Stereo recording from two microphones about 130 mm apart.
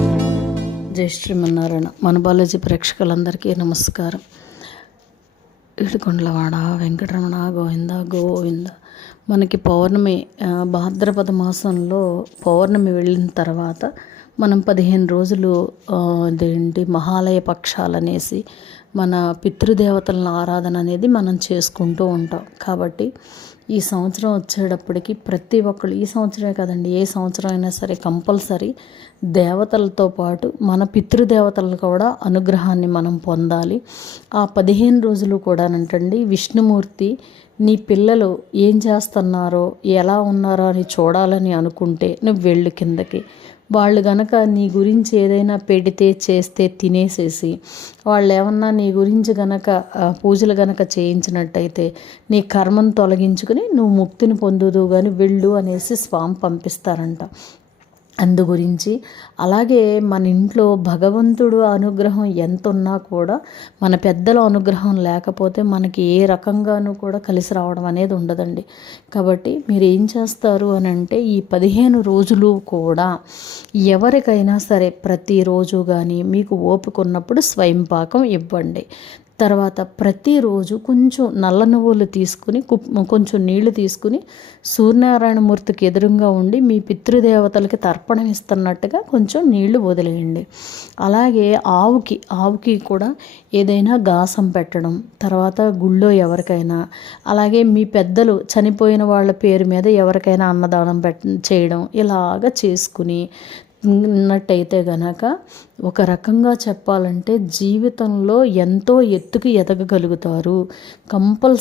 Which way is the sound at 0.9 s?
35° left (ahead or behind).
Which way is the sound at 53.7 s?
35° left (ahead or behind).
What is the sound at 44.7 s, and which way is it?
A woman's voice, 40° left (ahead or behind).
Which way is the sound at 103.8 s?
35° left (ahead or behind).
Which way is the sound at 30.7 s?
60° left (ahead or behind).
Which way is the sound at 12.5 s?
65° left (ahead or behind).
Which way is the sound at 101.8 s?
50° left (ahead or behind).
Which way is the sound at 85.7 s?
65° left (ahead or behind).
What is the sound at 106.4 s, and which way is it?
A woman's voice, 35° left (ahead or behind).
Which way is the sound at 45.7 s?
60° left (ahead or behind).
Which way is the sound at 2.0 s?
90° left.